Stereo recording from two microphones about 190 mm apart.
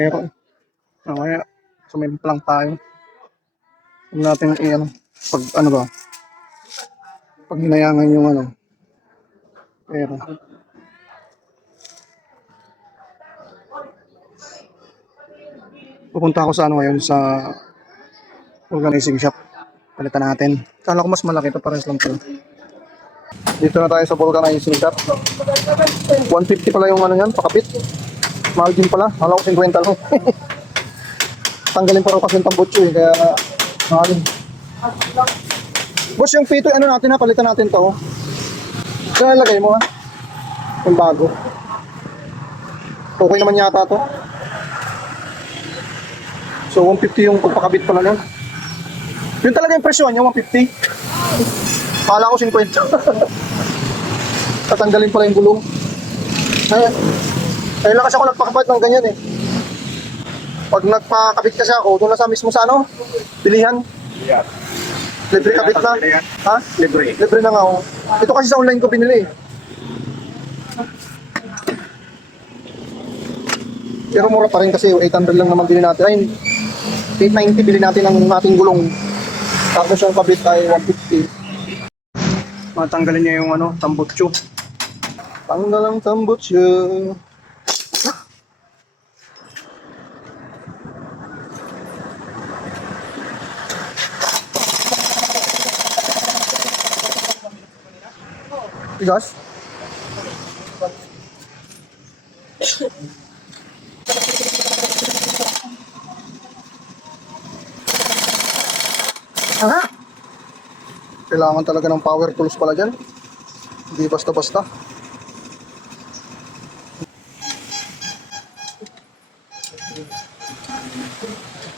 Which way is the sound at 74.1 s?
35° right (ahead or behind).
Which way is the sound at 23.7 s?
5° right (ahead or behind).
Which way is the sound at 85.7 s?
5° left (ahead or behind).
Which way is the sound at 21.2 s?
Centre (ahead or behind).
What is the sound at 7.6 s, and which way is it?
Speech, 5° right (ahead or behind).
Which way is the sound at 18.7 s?
15° right (ahead or behind).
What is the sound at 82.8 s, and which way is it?
Speech, 5° left (ahead or behind).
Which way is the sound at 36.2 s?
35° right (ahead or behind).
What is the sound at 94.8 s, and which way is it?
Sewing machine, 15° right (ahead or behind).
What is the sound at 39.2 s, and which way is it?
Speech, 25° right (ahead or behind).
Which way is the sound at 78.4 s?
15° right (ahead or behind).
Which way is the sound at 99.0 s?
10° right (ahead or behind).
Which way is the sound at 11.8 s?
65° left (ahead or behind).